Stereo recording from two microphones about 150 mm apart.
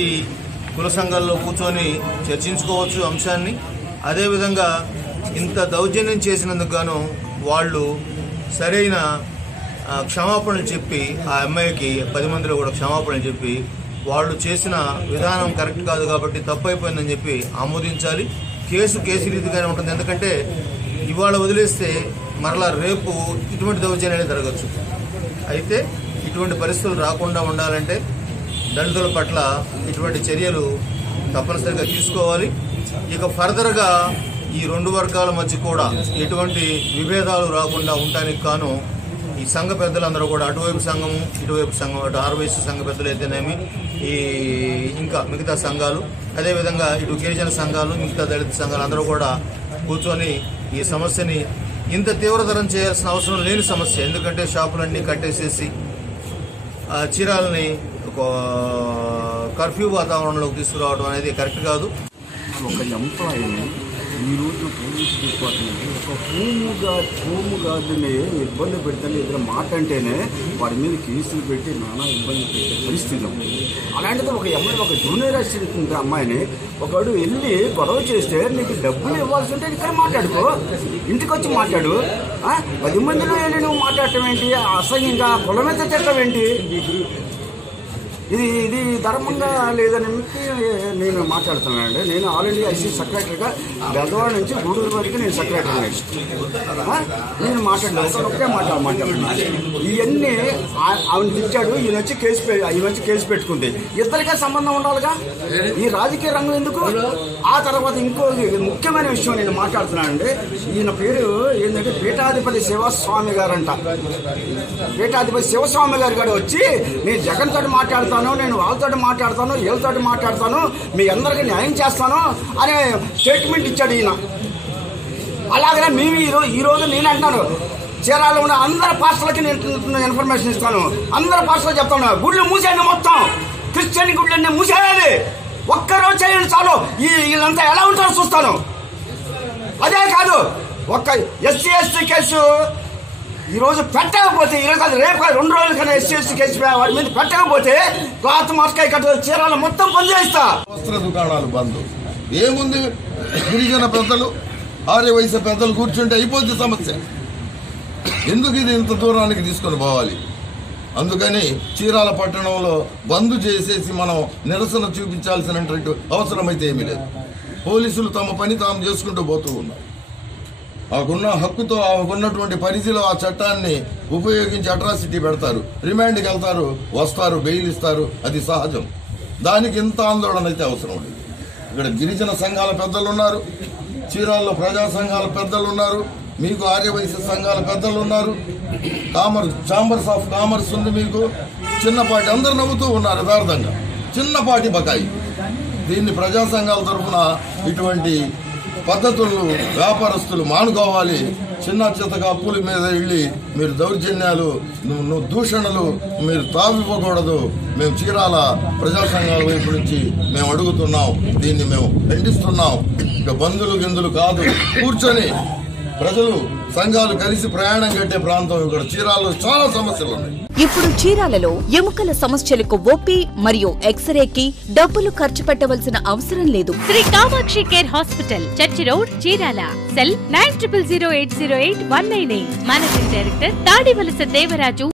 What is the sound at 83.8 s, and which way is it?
Speech, 15° left (ahead or behind).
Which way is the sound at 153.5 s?
Centre (ahead or behind).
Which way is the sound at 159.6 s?
5° left (ahead or behind).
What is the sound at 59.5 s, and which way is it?
A man's voice, centre (ahead or behind).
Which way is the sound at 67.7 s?
Centre (ahead or behind).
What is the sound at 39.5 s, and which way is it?
Speech, 5° left (ahead or behind).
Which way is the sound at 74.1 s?
5° left (ahead or behind).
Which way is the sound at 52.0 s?
5° left (ahead or behind).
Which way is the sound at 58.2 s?
20° left (ahead or behind).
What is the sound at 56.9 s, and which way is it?
A man's voice, centre (ahead or behind).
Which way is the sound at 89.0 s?
Centre (ahead or behind).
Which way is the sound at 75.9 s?
10° left (ahead or behind).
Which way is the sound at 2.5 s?
Centre (ahead or behind).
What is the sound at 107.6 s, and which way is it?
Speech, centre (ahead or behind).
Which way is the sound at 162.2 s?
10° left (ahead or behind).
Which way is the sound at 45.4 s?
Centre (ahead or behind).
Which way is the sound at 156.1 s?
45° left (ahead or behind).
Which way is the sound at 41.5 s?
5° left (ahead or behind).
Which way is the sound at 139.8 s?
5° left (ahead or behind).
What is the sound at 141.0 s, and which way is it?
A man's voice, 5° left (ahead or behind).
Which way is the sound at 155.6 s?
10° left (ahead or behind).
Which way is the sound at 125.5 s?
Centre (ahead or behind).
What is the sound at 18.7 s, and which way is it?
A man's voice, 5° left (ahead or behind).